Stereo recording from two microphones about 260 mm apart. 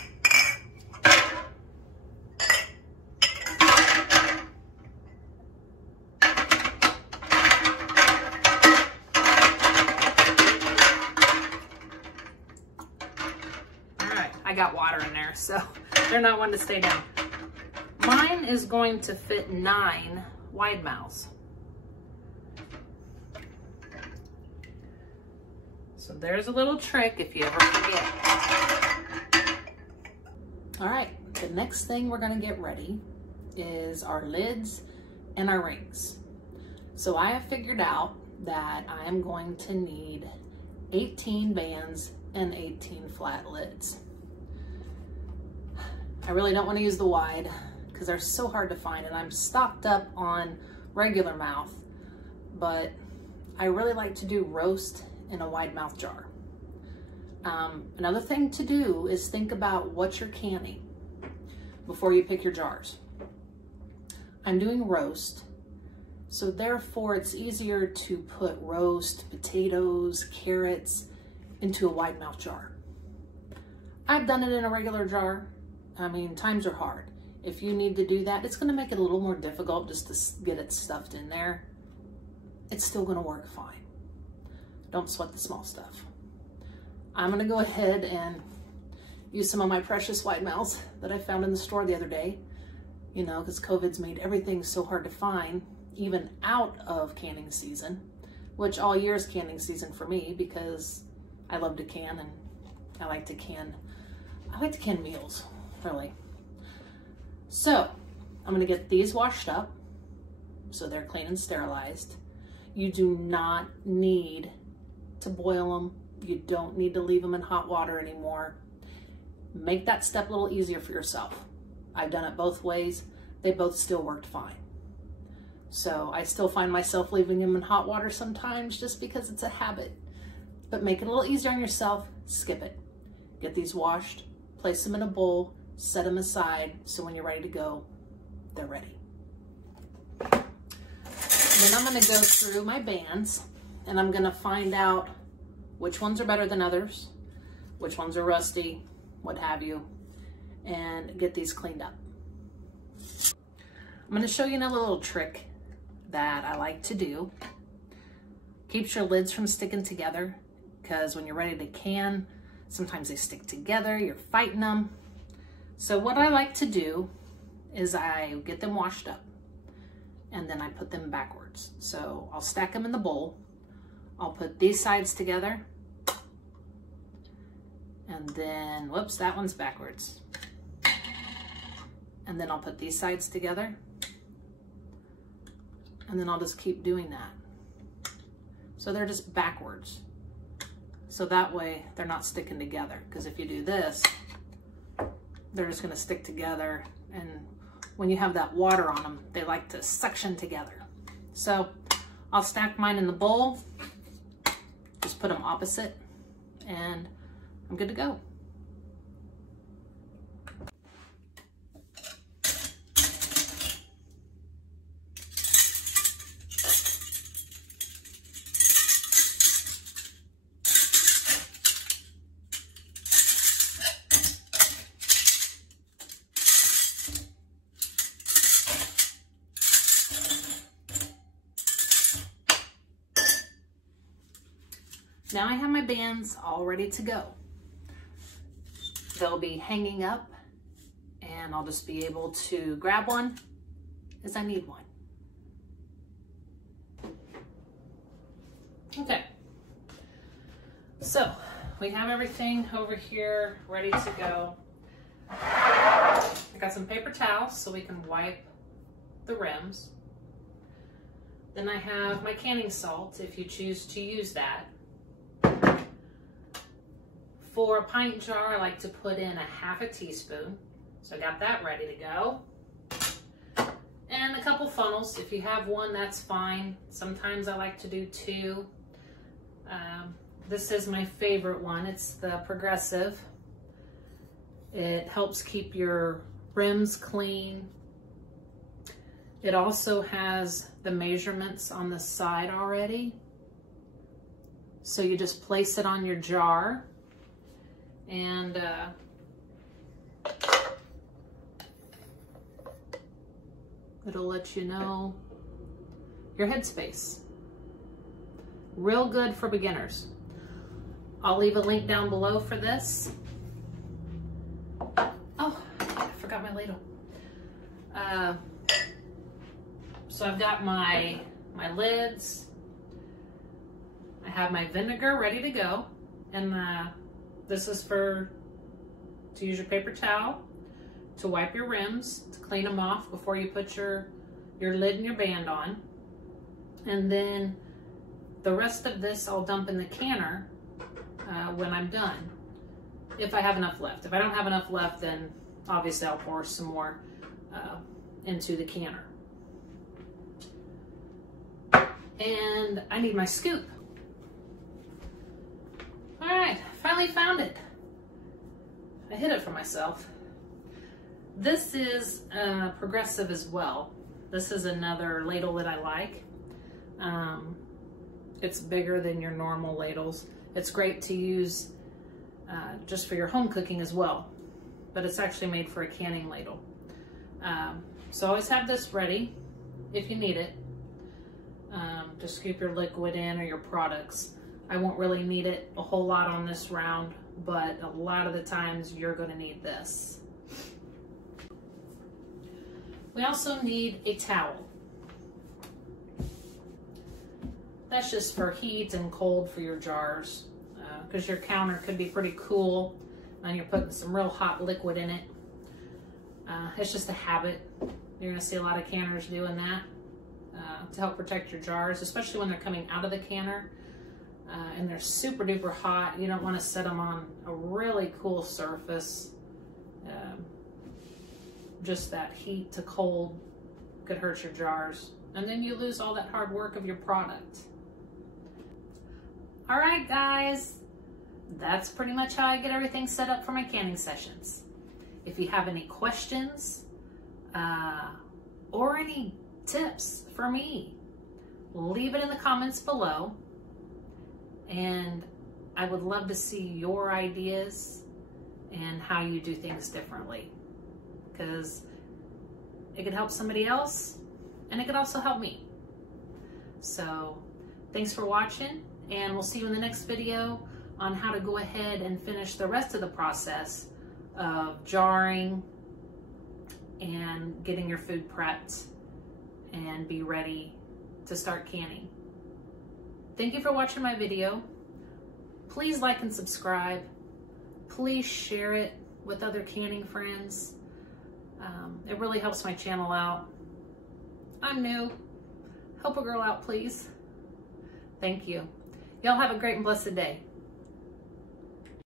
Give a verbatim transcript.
I got water in there, so they're not one to stay down. Mine is going to fit nine wide mouths. So there's a little trick if you ever forget. All right, the next thing we're gonna get ready is our lids and our rings. So I have figured out that I am going to need eighteen bands and eighteen flat lids. I really don't want to use the wide because they're so hard to find, and I'm stocked up on regular mouth, but I really like to do roast in a wide mouth jar. Um, another thing to do is think about what you're canning before you pick your jars. I'm doing roast, so therefore it's easier to put roast, potatoes, carrots into a wide mouth jar. I've done it in a regular jar. I mean, times are hard. If you need to do that, it's gonna make it a little more difficult just to get it stuffed in there. It's still gonna work fine. Don't sweat the small stuff. I'm gonna go ahead and use some of my precious wide mouths that I found in the store the other day. You know, because COVID's made everything so hard to find, even out of canning season, which all year is canning season for me because I love to can and I like to can, I like to can meals. Really. So I'm gonna get these washed up so they're clean and sterilized. You do not need to boil them. You don't need to leave them in hot water anymore. Make that step a little easier for yourself. I've done it both ways. They both still worked fine. So I still find myself leaving them in hot water sometimes just because it's a habit. But make it a little easier on yourself. Skip it. Get these washed, place them in a bowl, set them aside, so when you're ready to go, they're ready. Then I'm gonna go through my bands and I'm gonna find out which ones are better than others, which ones are rusty, what have you, and get these cleaned up. I'm gonna show you another little trick that I like to do. Keeps your lids from sticking together, because when you're ready to can, sometimes they stick together, you're fighting them. So what I like to do is I get them washed up and then I put them backwards. So I'll stack them in the bowl. I'll put these sides together and then, whoops, that one's backwards. And then I'll put these sides together and then I'll just keep doing that. So they're just backwards. So that way they're not sticking together, because if you do this, they're just gonna stick together, and when you have that water on them, they like to suction together. So I'll stack mine in the bowl, just put them opposite, and I'm good to go. Now I have my bands all ready to go. They'll be hanging up and I'll just be able to grab one as I need one. Okay, so we have everything over here ready to go. I got some paper towels so we can wipe the rims. Then I have my canning salt if you choose to use that. For a pint jar, I like to put in a half a teaspoon. So I got that ready to go. And a couple funnels. If you have one, that's fine. Sometimes I like to do two. Um, this is my favorite one. It's the Progressive. It helps keep your rims clean. It also has the measurements on the side already. So you just place it on your jar and uh, it'll let you know your headspace. Real good for beginners. I'll leave a link down below for this. Oh, I forgot my ladle. Uh, so I've got my, my lids. I have my vinegar ready to go. And uh, this is for, to use your paper towel, to wipe your rims, to clean them off before you put your, your lid and your band on. And then the rest of this I'll dump in the canner uh, when I'm done, if I have enough left. If I don't have enough left, then obviously I'll pour some more uh, into the canner. And I need my scoop. All right, finally found it. I hid it for myself. This is uh, Progressive as well. This is another ladle that I like. Um, it's bigger than your normal ladles. It's great to use uh, just for your home cooking as well, but it's actually made for a canning ladle. Um, so always have this ready if you need it. Um, to scoop your liquid in or your products. I won't really need it a whole lot on this round, but a lot of the times you're going to need this. We also need a towel. That's just for heat and cold for your jars, because uh, your counter could be pretty cool and you're putting some real hot liquid in it. Uh, it's just a habit. You're going to see a lot of canners doing that uh, to help protect your jars, especially when they're coming out of the canner. Uh, and they're super duper hot. You don't want to set them on a really cool surface. Um, just that heat to cold could hurt your jars. And then you lose all that hard work of your product. All right, guys. That's pretty much how I get everything set up for my canning sessions. If you have any questions uh, or any tips for me, leave it in the comments below. And I would love to see your ideas and how you do things differently, because it could help somebody else and it could also help me. So thanks for watching, and we'll see you in the next video on how to go ahead and finish the rest of the process of jarring and getting your food prepped and be ready to start canning. Thank you for watching my video. Please like and subscribe. Please share it with other canning friends. Um, it really helps my channel out. I'm new. Help a girl out, please. Thank you. Y'all have a great and blessed day.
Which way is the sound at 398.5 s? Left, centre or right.
Centre.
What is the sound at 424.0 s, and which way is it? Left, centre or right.
A woman's voice, centre.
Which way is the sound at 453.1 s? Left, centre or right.
Centre.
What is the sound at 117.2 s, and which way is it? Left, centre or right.
A woman's voice, centre.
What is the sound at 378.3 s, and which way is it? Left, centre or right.
A woman's voice, centre.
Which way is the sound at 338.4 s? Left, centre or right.
Centre.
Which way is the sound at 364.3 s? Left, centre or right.
Centre.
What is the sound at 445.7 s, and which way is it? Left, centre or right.
A woman's voice, centre.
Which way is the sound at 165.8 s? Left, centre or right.
Centre.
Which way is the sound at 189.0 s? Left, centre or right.
Centre.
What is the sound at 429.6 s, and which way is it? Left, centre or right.
A woman's voice, centre.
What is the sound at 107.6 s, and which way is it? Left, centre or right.
Speech, centre.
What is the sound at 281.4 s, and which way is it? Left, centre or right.
A woman's voice, centre.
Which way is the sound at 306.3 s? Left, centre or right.
Centre.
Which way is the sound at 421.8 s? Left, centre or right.
Centre.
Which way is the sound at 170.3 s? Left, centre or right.
Centre.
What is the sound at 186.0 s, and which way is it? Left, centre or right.
A woman's voice, centre.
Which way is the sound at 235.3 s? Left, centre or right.
Centre.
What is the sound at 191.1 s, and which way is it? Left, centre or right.
A woman's voice, centre.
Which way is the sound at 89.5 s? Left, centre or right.
Centre.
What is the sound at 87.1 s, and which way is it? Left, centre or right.
A woman's voice, centre.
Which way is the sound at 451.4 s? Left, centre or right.
Centre.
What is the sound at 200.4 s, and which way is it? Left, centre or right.
A woman's voice, centre.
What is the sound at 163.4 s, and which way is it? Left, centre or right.
Speech, centre.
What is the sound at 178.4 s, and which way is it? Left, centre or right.
A woman's voice, centre.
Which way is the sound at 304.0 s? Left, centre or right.
Centre.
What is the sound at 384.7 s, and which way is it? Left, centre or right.
Speech, centre.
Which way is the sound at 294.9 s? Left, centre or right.
Centre.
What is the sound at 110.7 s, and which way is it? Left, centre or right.
A woman's voice, left.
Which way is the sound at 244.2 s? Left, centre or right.
Centre.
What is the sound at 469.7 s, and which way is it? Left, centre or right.
A woman's voice, centre.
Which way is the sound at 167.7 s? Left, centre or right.
Centre.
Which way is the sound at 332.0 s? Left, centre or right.
Centre.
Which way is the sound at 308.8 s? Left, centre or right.
Centre.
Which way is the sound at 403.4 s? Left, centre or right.
Centre.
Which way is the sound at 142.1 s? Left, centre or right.
Centre.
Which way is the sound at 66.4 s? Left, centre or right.
Centre.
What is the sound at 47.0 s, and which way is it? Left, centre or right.
A woman's voice, centre.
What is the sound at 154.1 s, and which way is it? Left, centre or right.
Speech, centre.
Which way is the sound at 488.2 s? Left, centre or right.
Centre.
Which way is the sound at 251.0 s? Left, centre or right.
Centre.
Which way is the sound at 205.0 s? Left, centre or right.
Centre.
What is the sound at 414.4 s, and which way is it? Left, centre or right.
Speech, centre.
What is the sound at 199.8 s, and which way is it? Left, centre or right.
Speech, centre.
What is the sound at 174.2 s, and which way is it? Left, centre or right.
A woman's voice, centre.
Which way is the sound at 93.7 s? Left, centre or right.
Centre.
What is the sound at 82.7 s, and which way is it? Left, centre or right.
A woman's voice, centre.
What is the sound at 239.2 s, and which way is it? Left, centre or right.
Speech, centre.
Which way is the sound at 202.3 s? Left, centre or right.
Centre.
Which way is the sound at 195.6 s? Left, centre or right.
Centre.